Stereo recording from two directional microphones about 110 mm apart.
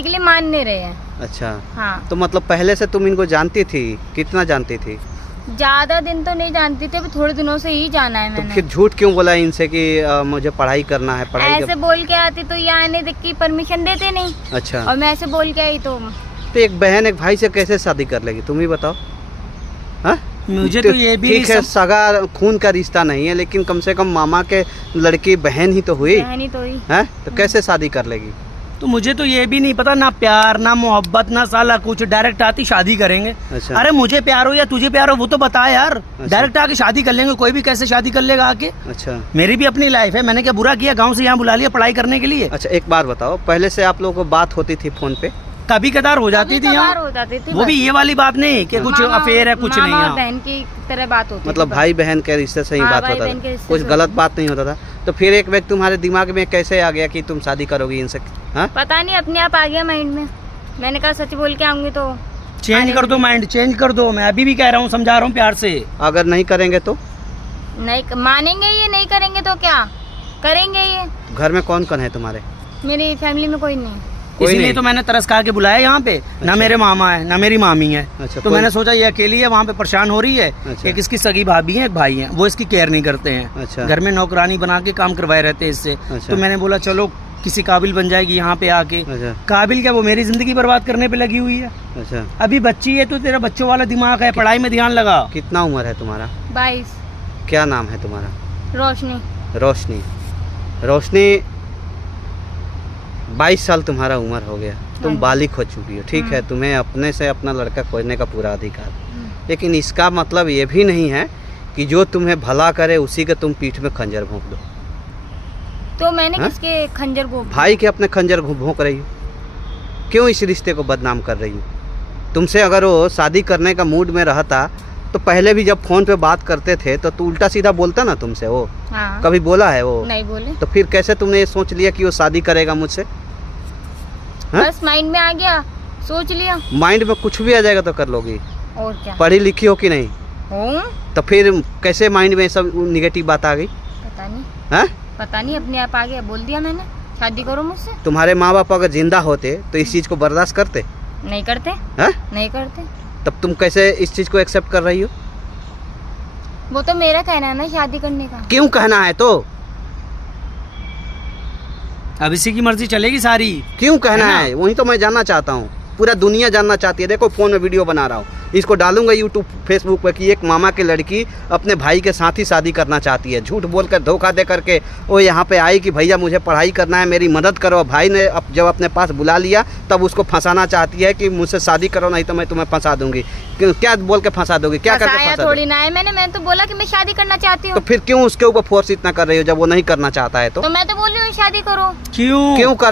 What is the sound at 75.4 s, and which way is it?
Speech, 20° right (ahead or behind).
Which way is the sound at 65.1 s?
Centre (ahead or behind).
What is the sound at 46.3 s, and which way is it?
Speech, 30° right (ahead or behind).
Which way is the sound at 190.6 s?
35° right (ahead or behind).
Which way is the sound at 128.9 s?
25° right (ahead or behind).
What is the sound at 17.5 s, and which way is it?
Speech, 5° right (ahead or behind).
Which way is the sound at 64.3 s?
15° right (ahead or behind).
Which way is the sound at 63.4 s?
35° right (ahead or behind).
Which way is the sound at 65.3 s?
15° left (ahead or behind).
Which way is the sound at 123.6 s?
25° right (ahead or behind).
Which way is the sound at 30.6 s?
35° right (ahead or behind).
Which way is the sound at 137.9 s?
10° right (ahead or behind).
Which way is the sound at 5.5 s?
25° right (ahead or behind).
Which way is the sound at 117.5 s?
10° left (ahead or behind).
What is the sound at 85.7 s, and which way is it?
Speech, 30° right (ahead or behind).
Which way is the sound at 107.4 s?
5° right (ahead or behind).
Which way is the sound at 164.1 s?
10° right (ahead or behind).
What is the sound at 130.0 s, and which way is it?
Speech, 30° right (ahead or behind).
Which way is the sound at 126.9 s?
Centre (ahead or behind).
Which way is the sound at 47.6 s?
5° left (ahead or behind).